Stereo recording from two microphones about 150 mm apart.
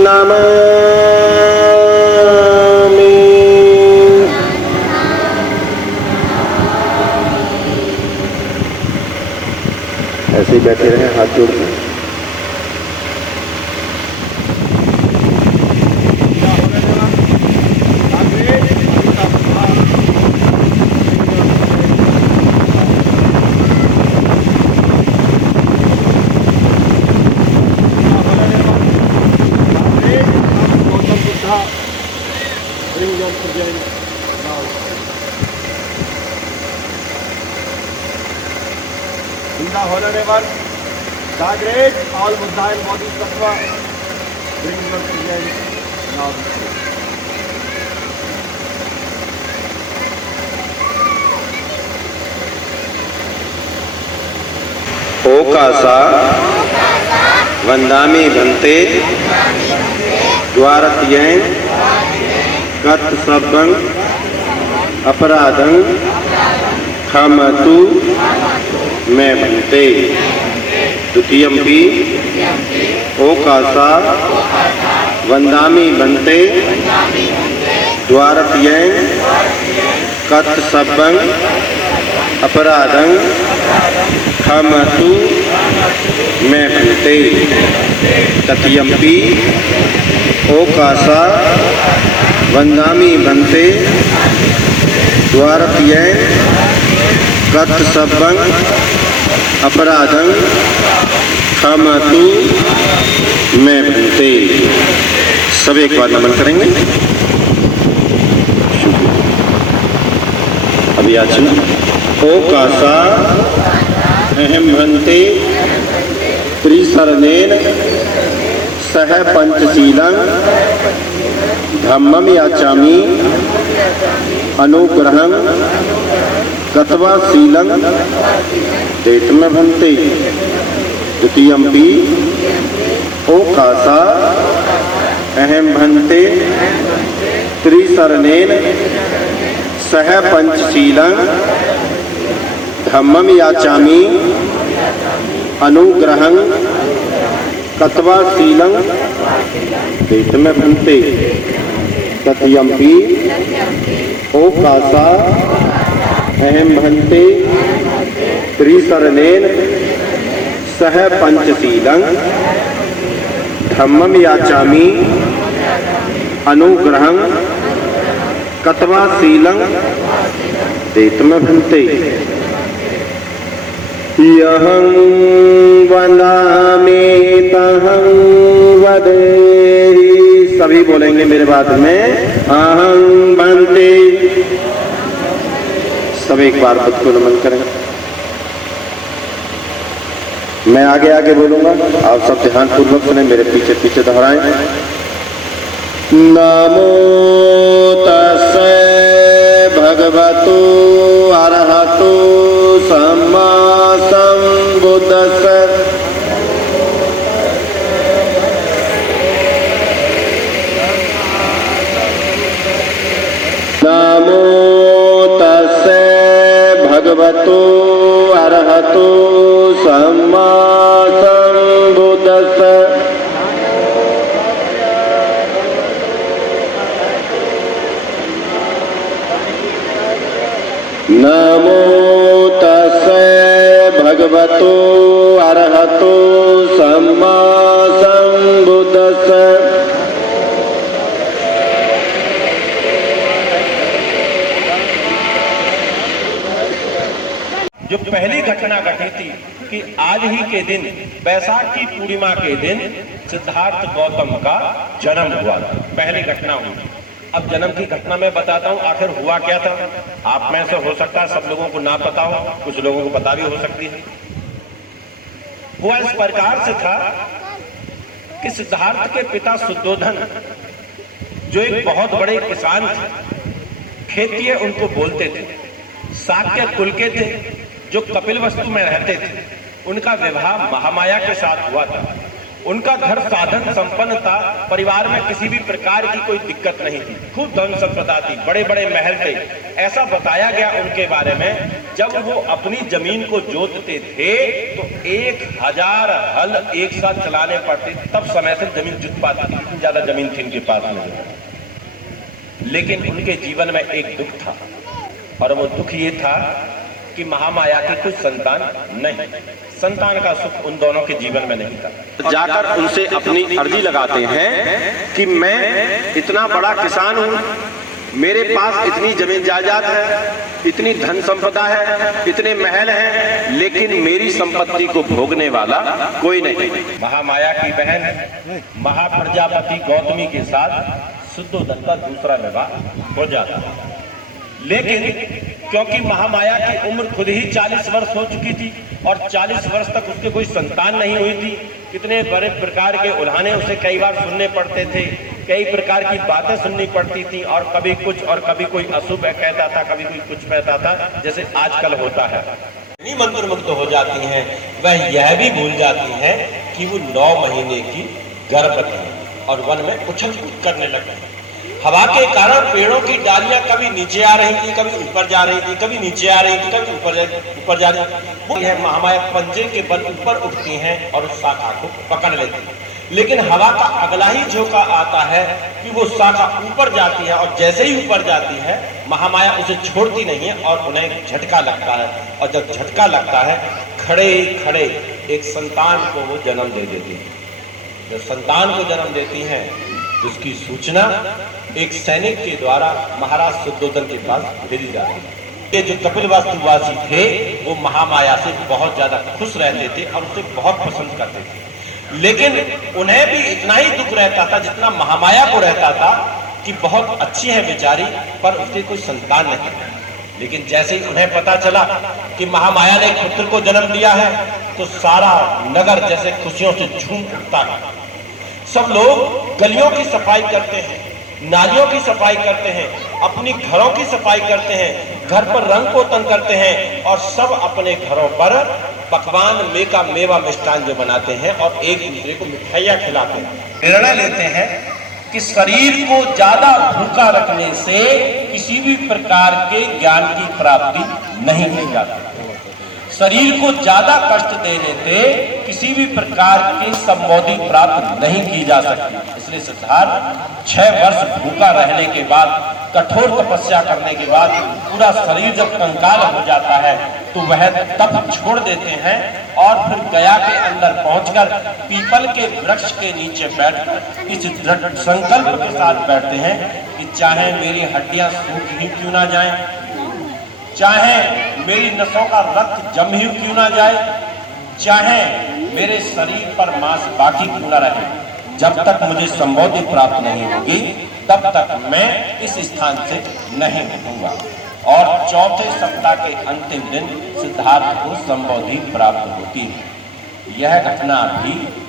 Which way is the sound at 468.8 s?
35° right (ahead or behind).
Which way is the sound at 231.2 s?
35° right (ahead or behind).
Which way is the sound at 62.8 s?
15° left (ahead or behind).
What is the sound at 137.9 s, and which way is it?
Speech, 10° right (ahead or behind).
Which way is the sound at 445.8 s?
35° right (ahead or behind).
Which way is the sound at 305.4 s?
70° right (ahead or behind).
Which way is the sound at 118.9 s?
30° right (ahead or behind).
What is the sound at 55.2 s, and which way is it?
Speech, 5° left (ahead or behind).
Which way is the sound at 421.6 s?
45° right (ahead or behind).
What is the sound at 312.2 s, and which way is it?
A man's voice, 30° right (ahead or behind).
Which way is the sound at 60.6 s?
10° left (ahead or behind).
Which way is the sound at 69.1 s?
5° left (ahead or behind).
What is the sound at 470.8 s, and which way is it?
A man's voice, 35° right (ahead or behind).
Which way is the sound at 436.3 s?
35° right (ahead or behind).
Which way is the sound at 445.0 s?
35° right (ahead or behind).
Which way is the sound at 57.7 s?
Centre (ahead or behind).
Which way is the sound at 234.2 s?
35° right (ahead or behind).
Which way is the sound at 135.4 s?
20° right (ahead or behind).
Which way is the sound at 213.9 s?
35° right (ahead or behind).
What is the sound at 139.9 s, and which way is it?
Speech, 15° right (ahead or behind).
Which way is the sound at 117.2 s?
35° right (ahead or behind).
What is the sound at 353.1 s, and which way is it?
A man's voice, 45° right (ahead or behind).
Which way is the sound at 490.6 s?
35° right (ahead or behind).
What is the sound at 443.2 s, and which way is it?
A man's voice, 35° right (ahead or behind).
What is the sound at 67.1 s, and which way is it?
Speech, 10° left (ahead or behind).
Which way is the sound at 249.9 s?
70° right (ahead or behind).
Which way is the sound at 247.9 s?
65° right (ahead or behind).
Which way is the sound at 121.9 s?
35° right (ahead or behind).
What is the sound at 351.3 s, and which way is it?
A man's voice, 70° right (ahead or behind).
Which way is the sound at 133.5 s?
30° right (ahead or behind).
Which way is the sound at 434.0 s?
90° right.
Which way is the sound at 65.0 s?
10° left (ahead or behind).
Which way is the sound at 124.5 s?
30° right (ahead or behind).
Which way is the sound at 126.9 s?
30° right (ahead or behind).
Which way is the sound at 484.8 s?
35° right (ahead or behind).